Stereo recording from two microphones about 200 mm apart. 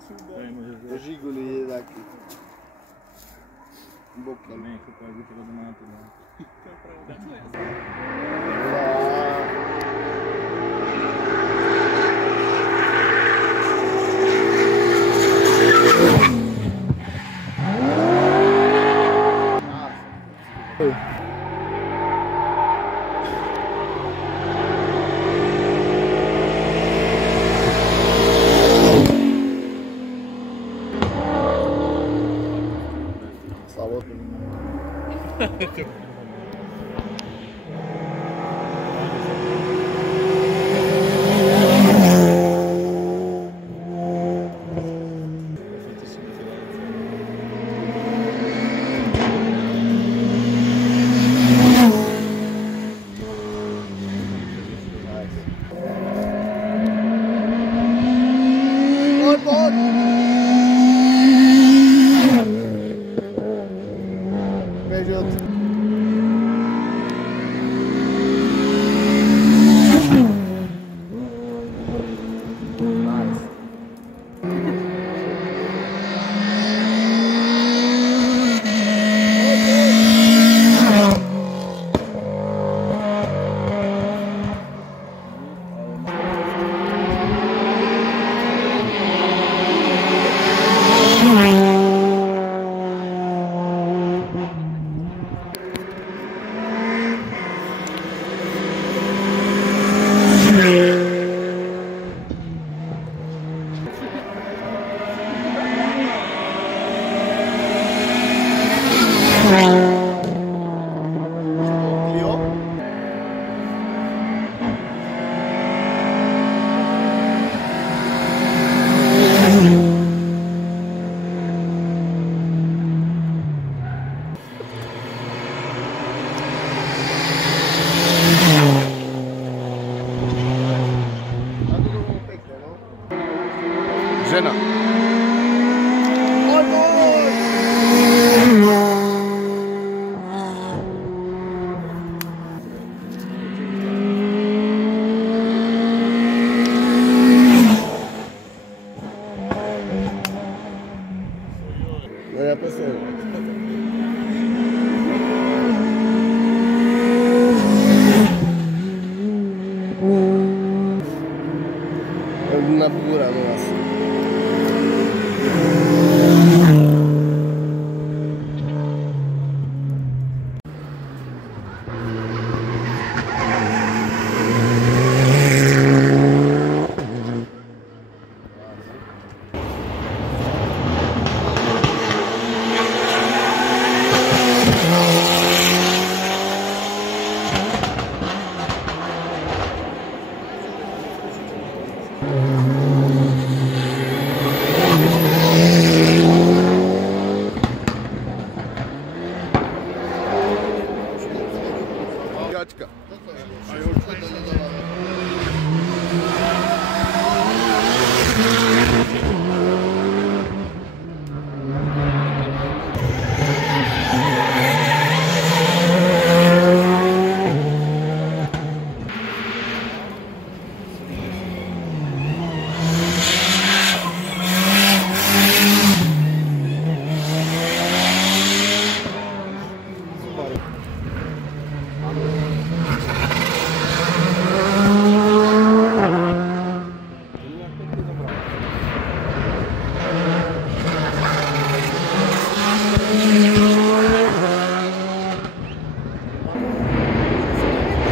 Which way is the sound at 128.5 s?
5° right (ahead or behind).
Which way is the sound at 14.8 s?
50° right (ahead or behind).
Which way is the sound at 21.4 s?
10° right (ahead or behind).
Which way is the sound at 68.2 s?
30° right (ahead or behind).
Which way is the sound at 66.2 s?
10° right (ahead or behind).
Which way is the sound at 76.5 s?
15° right (ahead or behind).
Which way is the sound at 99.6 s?
30° right (ahead or behind).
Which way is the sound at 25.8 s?
Centre (ahead or behind).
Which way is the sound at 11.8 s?
15° right (ahead or behind).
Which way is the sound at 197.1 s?
Centre (ahead or behind).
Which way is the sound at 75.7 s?
50° right (ahead or behind).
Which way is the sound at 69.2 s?
50° right (ahead or behind).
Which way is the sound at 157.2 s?
15° right (ahead or behind).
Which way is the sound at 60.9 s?
50° right (ahead or behind).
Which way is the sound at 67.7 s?
50° right (ahead or behind).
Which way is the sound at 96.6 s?
15° right (ahead or behind).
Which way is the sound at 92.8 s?
15° left (ahead or behind).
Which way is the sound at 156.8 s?
Centre (ahead or behind).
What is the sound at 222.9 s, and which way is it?
Vehicle, 15° left (ahead or behind).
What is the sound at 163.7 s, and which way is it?
Vehicle, 10° right (ahead or behind).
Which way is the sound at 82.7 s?
Centre (ahead or behind).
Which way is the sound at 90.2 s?
15° right (ahead or behind).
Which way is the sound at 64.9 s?
15° left (ahead or behind).